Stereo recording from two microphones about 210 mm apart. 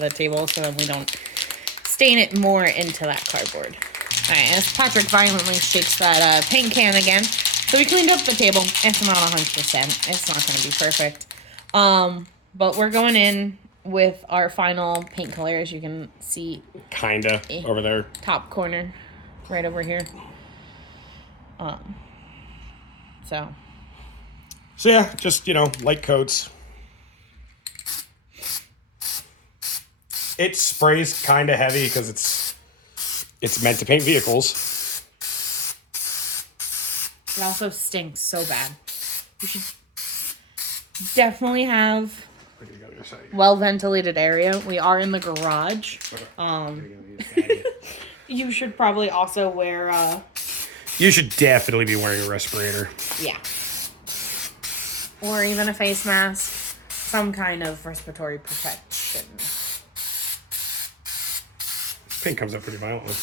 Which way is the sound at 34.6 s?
15° left (ahead or behind).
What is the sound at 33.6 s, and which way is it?
Speech, 45° left (ahead or behind).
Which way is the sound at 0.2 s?
30° right (ahead or behind).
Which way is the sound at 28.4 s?
30° right (ahead or behind).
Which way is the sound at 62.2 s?
65° right (ahead or behind).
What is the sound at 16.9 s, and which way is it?
Speech, 35° left (ahead or behind).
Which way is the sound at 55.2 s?
15° left (ahead or behind).